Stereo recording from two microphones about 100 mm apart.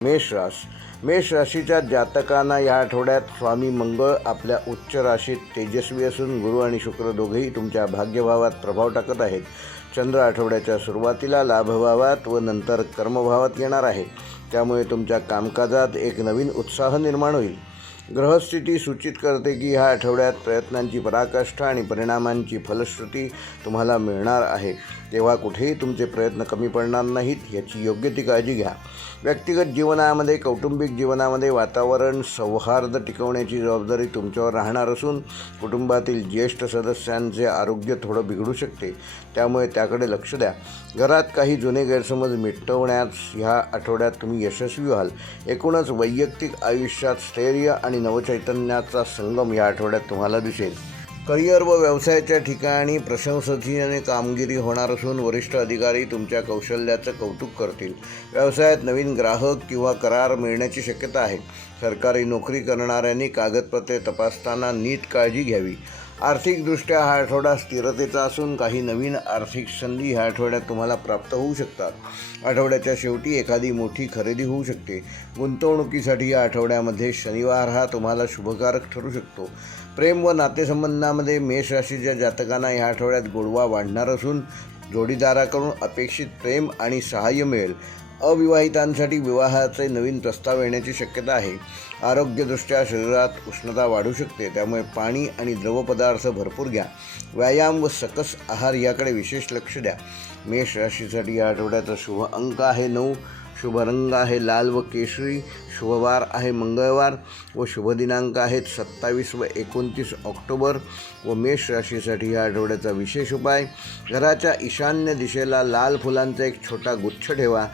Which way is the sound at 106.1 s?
25° left (ahead or behind).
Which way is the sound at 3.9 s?
20° left (ahead or behind).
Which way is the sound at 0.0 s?
20° left (ahead or behind).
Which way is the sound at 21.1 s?
25° left (ahead or behind).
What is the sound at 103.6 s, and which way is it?
Speech, 20° left (ahead or behind).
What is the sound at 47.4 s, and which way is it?
Speech, 30° left (ahead or behind).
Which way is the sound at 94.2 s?
35° left (ahead or behind).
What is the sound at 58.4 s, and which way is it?
Speech, 25° left (ahead or behind).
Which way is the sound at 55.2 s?
25° left (ahead or behind).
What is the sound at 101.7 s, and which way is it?
Speech, 45° left (ahead or behind).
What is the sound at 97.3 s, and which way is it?
Speech, 35° left (ahead or behind).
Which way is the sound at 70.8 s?
40° left (ahead or behind).